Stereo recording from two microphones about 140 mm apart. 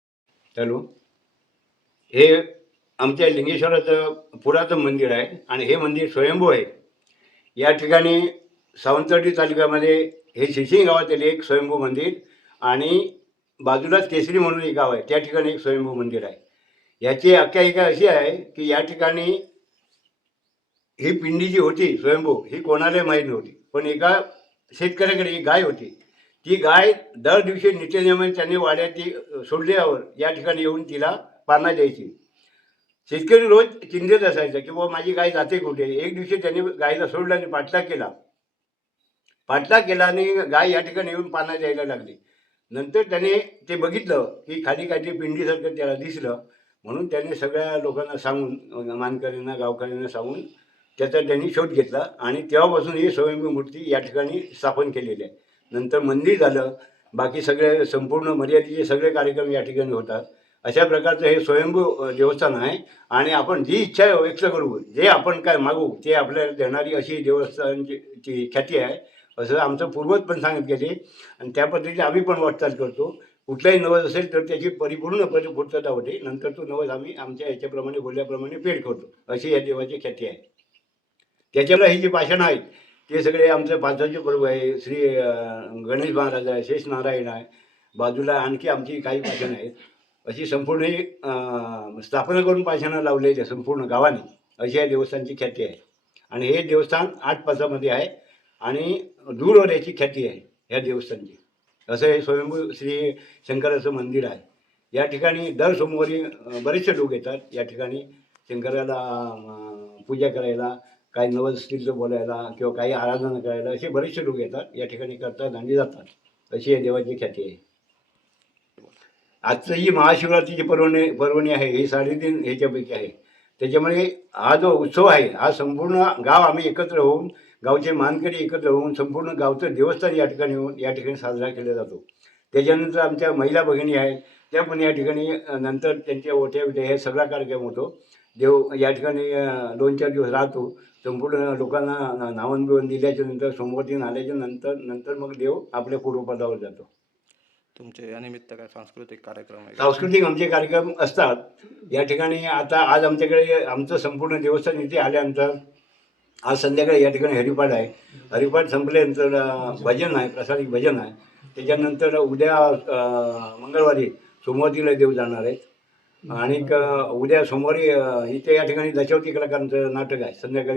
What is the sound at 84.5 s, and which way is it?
A man's voice, 5° right (ahead or behind).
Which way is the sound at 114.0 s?
45° left (ahead or behind).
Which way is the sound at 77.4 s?
Centre (ahead or behind).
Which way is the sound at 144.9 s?
20° left (ahead or behind).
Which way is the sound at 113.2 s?
10° left (ahead or behind).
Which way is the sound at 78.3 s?
20° left (ahead or behind).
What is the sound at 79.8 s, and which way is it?
A man's voice, centre (ahead or behind).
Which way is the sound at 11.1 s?
Centre (ahead or behind).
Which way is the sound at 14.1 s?
Centre (ahead or behind).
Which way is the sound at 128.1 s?
50° left (ahead or behind).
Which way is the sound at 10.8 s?
25° left (ahead or behind).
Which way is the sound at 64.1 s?
25° left (ahead or behind).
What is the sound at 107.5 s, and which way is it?
A man's voice, 50° left (ahead or behind).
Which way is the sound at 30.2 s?
20° left (ahead or behind).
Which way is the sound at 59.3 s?
20° left (ahead or behind).